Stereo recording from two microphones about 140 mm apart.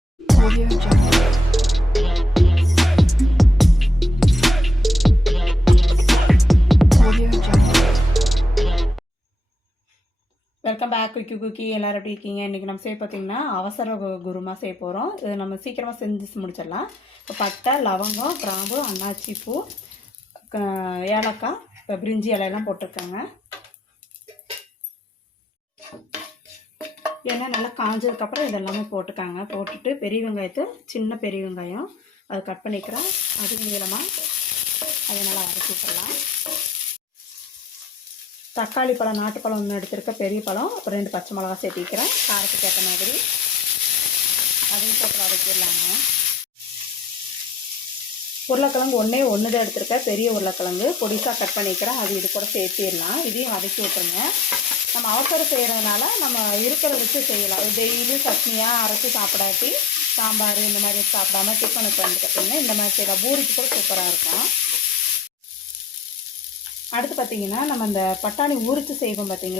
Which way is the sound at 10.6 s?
45° left (ahead or behind).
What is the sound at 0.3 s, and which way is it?
Music, centre (ahead or behind).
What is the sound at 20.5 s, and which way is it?
Speech, 35° left (ahead or behind).